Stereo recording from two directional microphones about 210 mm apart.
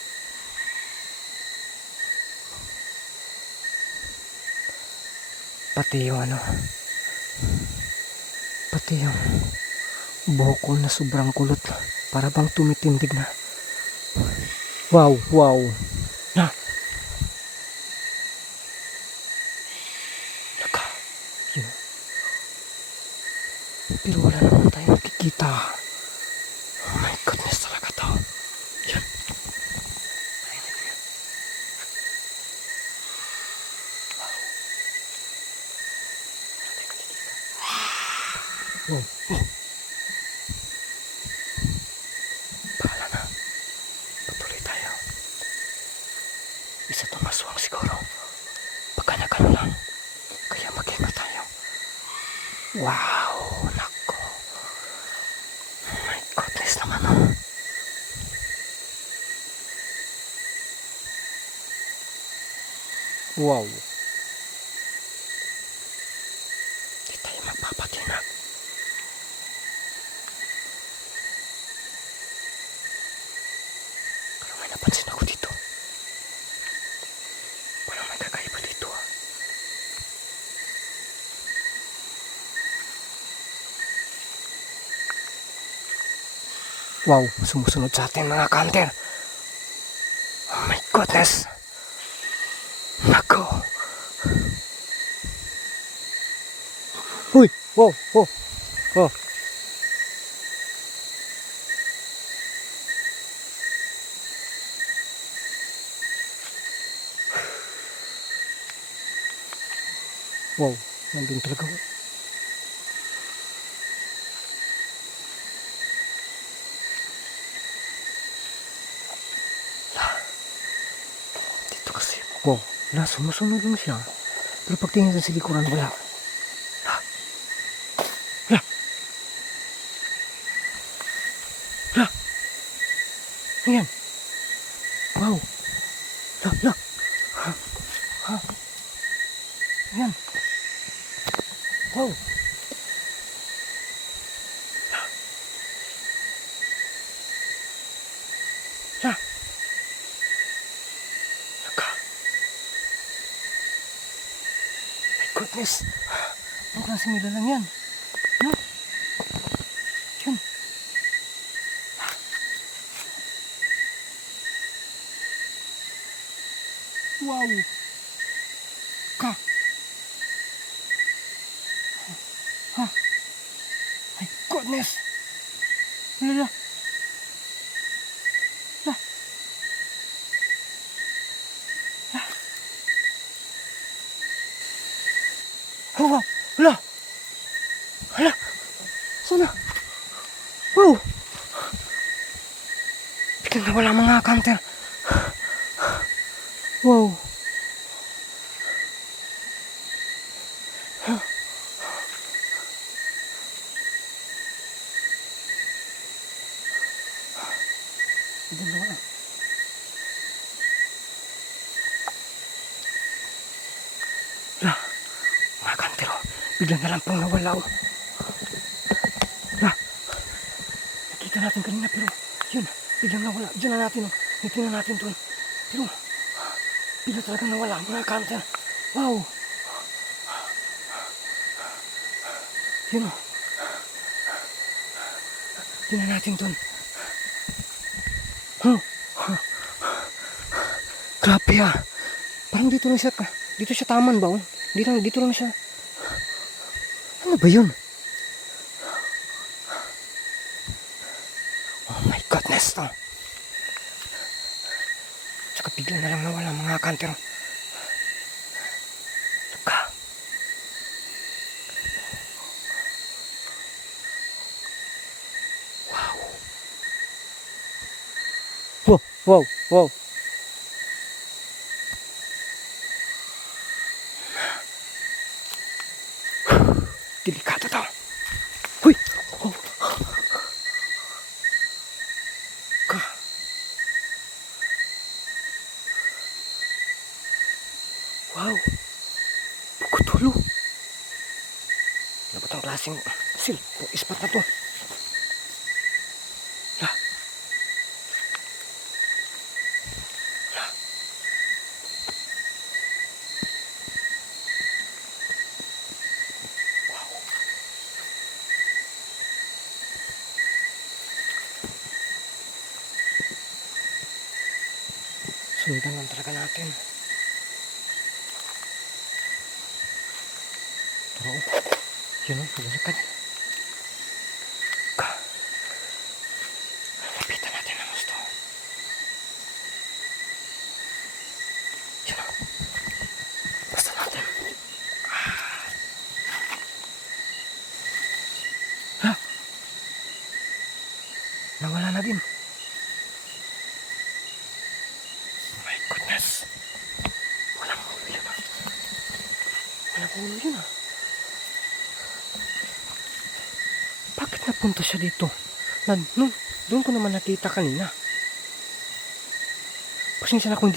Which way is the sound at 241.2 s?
15° left (ahead or behind).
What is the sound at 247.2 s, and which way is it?
Speech, 15° left (ahead or behind).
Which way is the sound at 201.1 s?
5° left (ahead or behind).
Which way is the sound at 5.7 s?
10° left (ahead or behind).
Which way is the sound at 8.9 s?
20° left (ahead or behind).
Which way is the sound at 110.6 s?
10° left (ahead or behind).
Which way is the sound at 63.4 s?
5° left (ahead or behind).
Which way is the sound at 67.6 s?
20° left (ahead or behind).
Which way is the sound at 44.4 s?
10° left (ahead or behind).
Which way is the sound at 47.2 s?
5° left (ahead or behind).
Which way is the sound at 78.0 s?
10° left (ahead or behind).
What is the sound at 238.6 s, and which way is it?
Cricket, 5° left (ahead or behind).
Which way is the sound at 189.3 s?
20° left (ahead or behind).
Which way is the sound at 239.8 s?
10° left (ahead or behind).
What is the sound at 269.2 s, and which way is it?
Owl, 5° left (ahead or behind).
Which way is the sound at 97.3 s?
20° left (ahead or behind).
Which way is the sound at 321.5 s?
Centre (ahead or behind).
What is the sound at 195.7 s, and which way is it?
Hiss, 10° left (ahead or behind).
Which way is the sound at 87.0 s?
15° left (ahead or behind).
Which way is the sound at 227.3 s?
15° right (ahead or behind).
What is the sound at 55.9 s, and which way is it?
Whispering, 10° left (ahead or behind).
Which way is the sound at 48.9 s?
30° left (ahead or behind).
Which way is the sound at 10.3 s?
25° left (ahead or behind).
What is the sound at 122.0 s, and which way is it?
Speech, 10° left (ahead or behind).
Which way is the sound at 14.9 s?
15° left (ahead or behind).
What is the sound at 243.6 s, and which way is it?
Speech, 5° left (ahead or behind).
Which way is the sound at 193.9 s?
20° left (ahead or behind).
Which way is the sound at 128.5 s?
5° left (ahead or behind).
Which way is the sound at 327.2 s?
Centre (ahead or behind).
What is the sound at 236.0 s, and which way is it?
Speech, 40° left (ahead or behind).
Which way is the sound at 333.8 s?
10° left (ahead or behind).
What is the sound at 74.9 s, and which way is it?
Speech, 20° left (ahead or behind).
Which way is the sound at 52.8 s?
10° left (ahead or behind).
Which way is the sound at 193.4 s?
Centre (ahead or behind).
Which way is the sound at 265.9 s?
50° left (ahead or behind).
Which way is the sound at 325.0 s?
10° left (ahead or behind).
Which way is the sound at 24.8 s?
20° left (ahead or behind).